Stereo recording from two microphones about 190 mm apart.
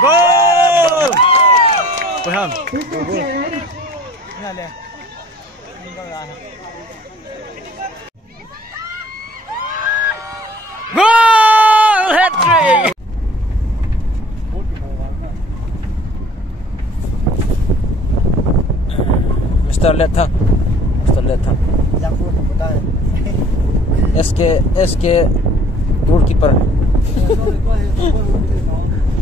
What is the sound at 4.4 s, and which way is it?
Speech, 15° left (ahead or behind).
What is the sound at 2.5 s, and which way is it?
Speech, 50° right (ahead or behind).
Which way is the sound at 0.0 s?
10° right (ahead or behind).